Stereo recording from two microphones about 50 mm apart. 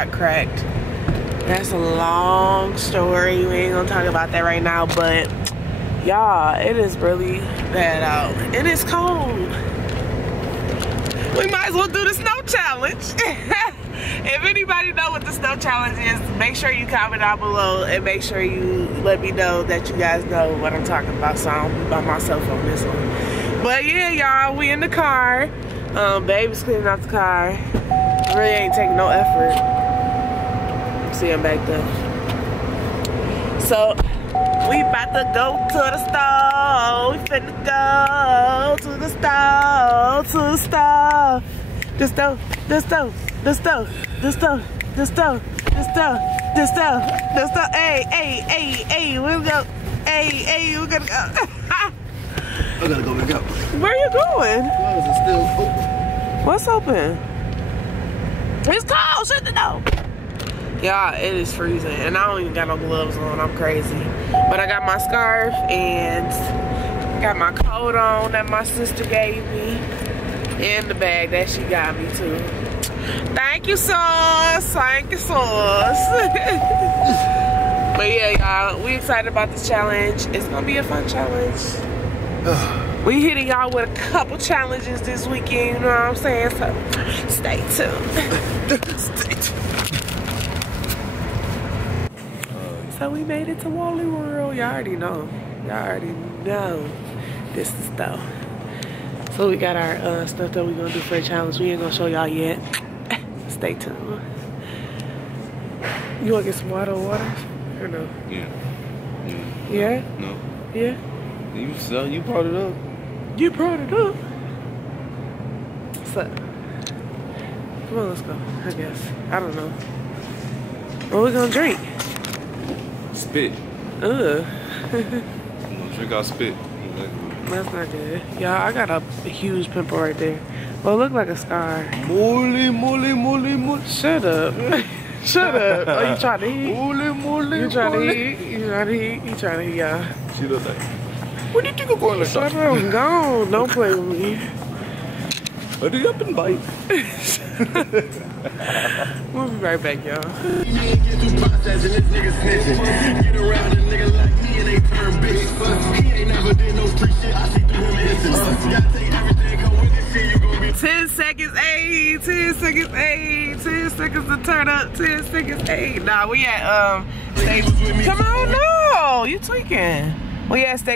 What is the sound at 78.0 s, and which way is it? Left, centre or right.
Speech, left.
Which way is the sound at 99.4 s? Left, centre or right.
Right.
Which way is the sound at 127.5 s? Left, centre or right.
Left.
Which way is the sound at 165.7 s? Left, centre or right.
Left.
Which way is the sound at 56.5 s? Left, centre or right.
Left.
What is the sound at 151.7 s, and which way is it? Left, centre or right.
Speech, left.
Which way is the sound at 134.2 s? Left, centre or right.
Left.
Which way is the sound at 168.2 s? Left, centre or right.
Left.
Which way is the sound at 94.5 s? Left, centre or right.
Left.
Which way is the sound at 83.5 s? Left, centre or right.
Centre.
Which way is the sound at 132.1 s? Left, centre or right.
Right.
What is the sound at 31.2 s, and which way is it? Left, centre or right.
Speech, left.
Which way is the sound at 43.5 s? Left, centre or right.
Left.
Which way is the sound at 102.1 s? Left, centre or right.
Centre.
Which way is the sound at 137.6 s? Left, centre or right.
Left.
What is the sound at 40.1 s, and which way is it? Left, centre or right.
Speech, left.